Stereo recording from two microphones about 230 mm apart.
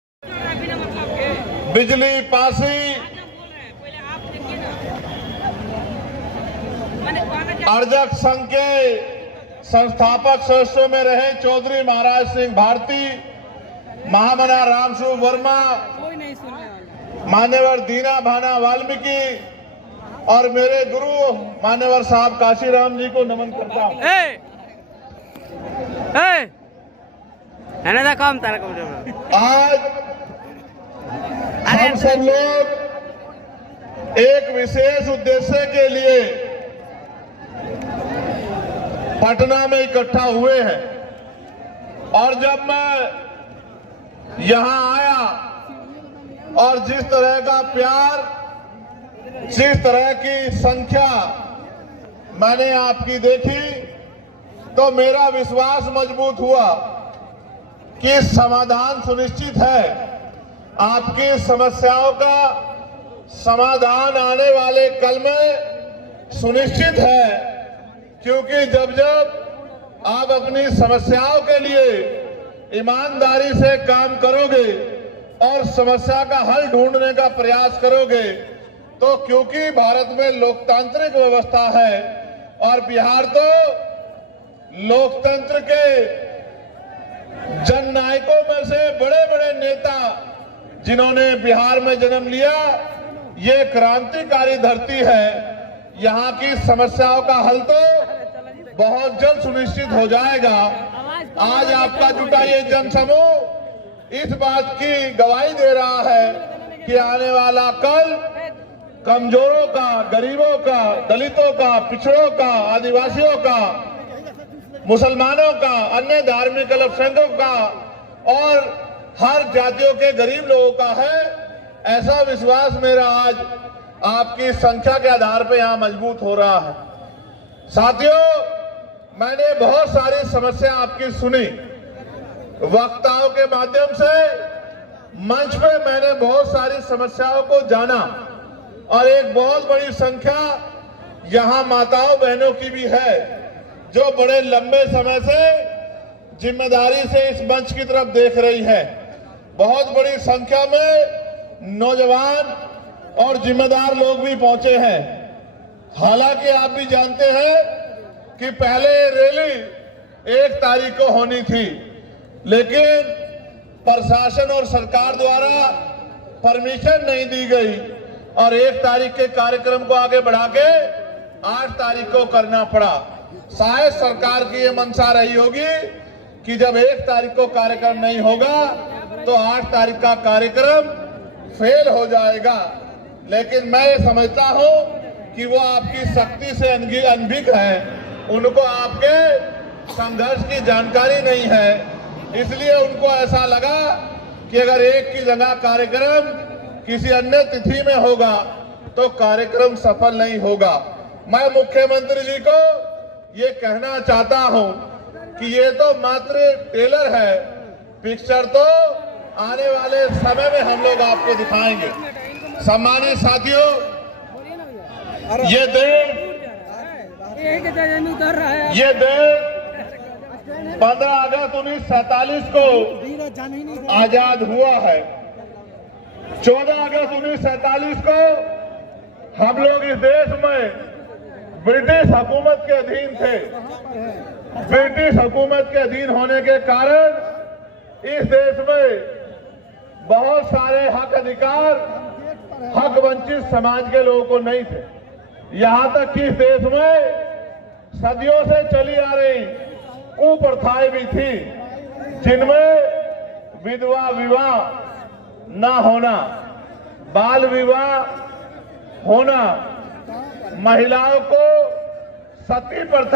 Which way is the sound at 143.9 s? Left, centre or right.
Right.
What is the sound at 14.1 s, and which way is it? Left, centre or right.
A man's voice, right.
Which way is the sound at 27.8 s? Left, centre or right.
Centre.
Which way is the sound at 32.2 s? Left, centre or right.
Right.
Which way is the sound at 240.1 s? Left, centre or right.
Right.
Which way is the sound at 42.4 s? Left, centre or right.
Right.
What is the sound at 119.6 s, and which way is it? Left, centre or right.
A man's voice, right.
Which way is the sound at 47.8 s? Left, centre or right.
Right.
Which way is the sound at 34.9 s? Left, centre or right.
Right.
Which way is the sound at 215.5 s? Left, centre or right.
Right.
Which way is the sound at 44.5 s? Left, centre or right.
Right.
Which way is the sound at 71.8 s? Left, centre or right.
Right.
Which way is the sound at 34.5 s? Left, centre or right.
Centre.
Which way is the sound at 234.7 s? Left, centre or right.
Right.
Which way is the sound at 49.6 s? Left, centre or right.
Right.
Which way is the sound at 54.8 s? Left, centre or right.
Right.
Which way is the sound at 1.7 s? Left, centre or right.
Right.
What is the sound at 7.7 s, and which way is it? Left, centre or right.
A man's voice, right.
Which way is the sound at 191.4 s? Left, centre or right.
Right.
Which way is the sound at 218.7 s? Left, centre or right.
Right.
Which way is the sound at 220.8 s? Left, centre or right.
Right.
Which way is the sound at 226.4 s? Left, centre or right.
Right.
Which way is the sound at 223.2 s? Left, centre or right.
Left.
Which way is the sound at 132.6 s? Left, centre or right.
Right.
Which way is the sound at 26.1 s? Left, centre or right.
Centre.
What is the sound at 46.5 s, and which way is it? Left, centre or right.
A man's voice, right.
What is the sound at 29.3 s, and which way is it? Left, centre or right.
A man's voice, right.